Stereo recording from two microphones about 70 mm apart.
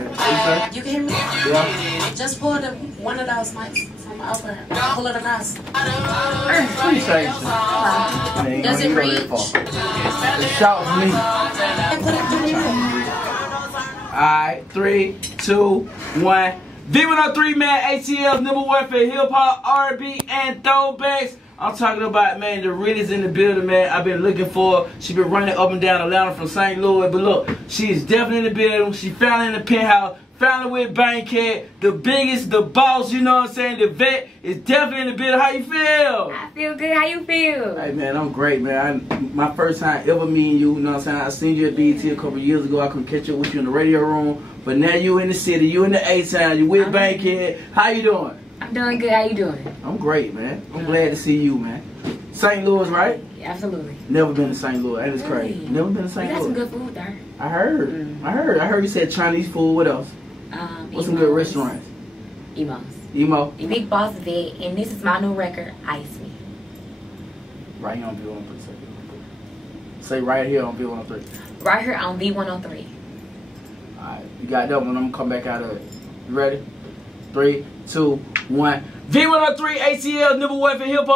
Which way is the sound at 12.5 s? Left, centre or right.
Left.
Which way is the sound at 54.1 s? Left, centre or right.
Right.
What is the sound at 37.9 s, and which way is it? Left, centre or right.
Speech, right.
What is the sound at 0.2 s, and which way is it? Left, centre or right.
Music, centre.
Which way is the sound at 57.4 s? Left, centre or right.
Right.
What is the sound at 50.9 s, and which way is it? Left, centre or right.
Speech, right.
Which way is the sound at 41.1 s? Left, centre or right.
Right.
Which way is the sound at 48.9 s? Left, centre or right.
Centre.